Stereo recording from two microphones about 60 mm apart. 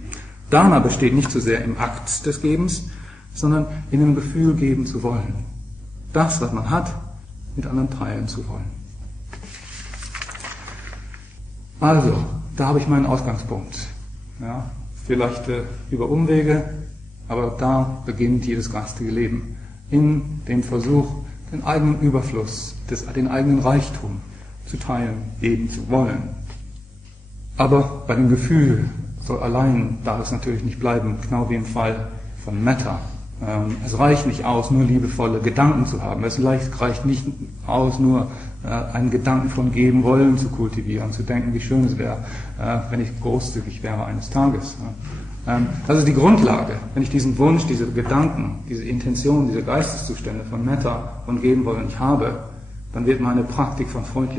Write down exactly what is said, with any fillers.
Dana besteht nicht so sehr im Akt des Gebens, sondern in dem Gefühl, geben zu wollen. Das, was man hat, mit anderen teilen zu wollen. Also, da habe ich meinen Ausgangspunkt. Ja, vielleicht äh, über Umwege, aber da beginnt jedes geistige Leben. In dem Versuch, den eigenen Überfluss, des, den eigenen Reichtum zu teilen, geben zu wollen. Aber bei dem Gefühl soll allein darf es natürlich nicht bleiben, genau wie im Fall von Metta. Ähm, es reicht nicht aus, nur liebevolle Gedanken zu haben. Es reicht nicht aus, nur äh, einen Gedanken von geben wollen zu kultivieren, zu denken, wie schön es wäre, äh, wenn ich großzügig wäre eines Tages. Ja. Ähm, das ist die Grundlage. Wenn ich diesen Wunsch, diese Gedanken, diese Intention, diese Geisteszustände von Metta und geben wollen nicht habe, dann wird meine Praktik von Freundlichkeit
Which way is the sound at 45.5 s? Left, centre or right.
Centre.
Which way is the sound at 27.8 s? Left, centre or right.
Right.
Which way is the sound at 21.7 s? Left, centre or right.
Centre.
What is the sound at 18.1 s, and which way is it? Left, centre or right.
A man's voice, centre.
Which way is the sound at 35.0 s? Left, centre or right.
Right.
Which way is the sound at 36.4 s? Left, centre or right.
Centre.